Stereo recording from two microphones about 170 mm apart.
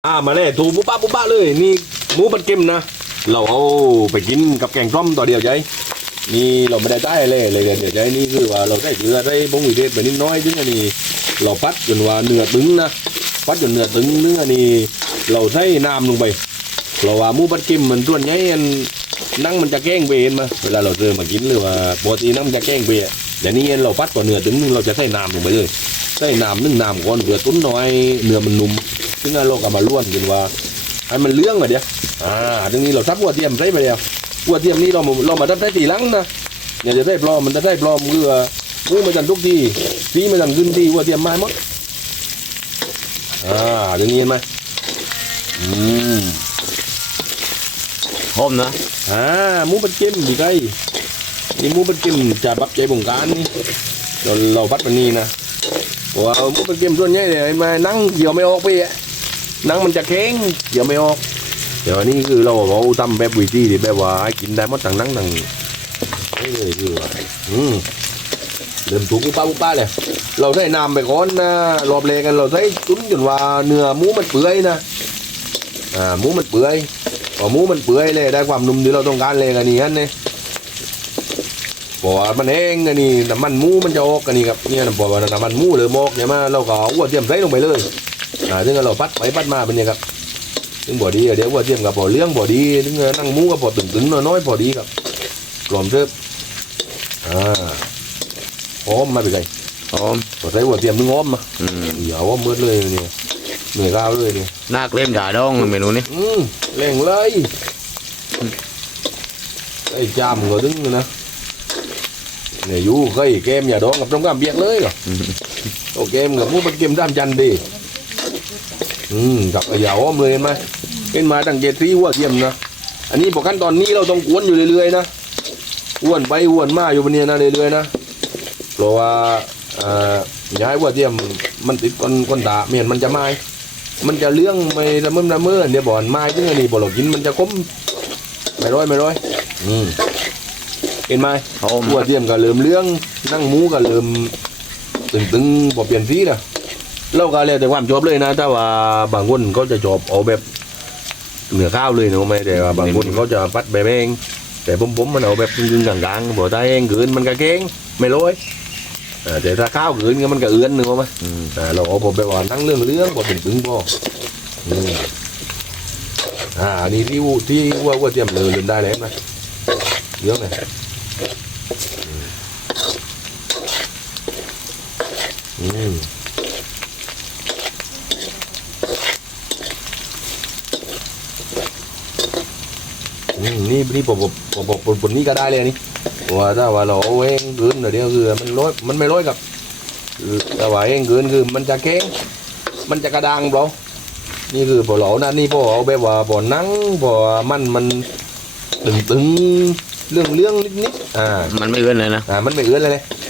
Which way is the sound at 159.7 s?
15° right (ahead or behind).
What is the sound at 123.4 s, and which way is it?
Speech, 25° right (ahead or behind).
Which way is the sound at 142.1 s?
25° right (ahead or behind).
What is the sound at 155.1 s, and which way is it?
Speech, 10° right (ahead or behind).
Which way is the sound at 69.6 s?
30° right (ahead or behind).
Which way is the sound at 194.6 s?
25° right (ahead or behind).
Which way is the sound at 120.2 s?
25° right (ahead or behind).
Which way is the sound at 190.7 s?
25° right (ahead or behind).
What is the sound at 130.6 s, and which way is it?
Speech, 25° right (ahead or behind).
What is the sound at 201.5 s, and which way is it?
Speech, centre (ahead or behind).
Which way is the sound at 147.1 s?
25° right (ahead or behind).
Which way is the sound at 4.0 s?
20° right (ahead or behind).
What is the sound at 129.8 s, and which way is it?
Frying, 25° right (ahead or behind).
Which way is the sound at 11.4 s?
40° right (ahead or behind).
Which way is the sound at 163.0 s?
Centre (ahead or behind).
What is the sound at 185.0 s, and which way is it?
Frying, 25° right (ahead or behind).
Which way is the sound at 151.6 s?
15° right (ahead or behind).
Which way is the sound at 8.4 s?
30° right (ahead or behind).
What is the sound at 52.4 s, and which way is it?
Frying, 35° right (ahead or behind).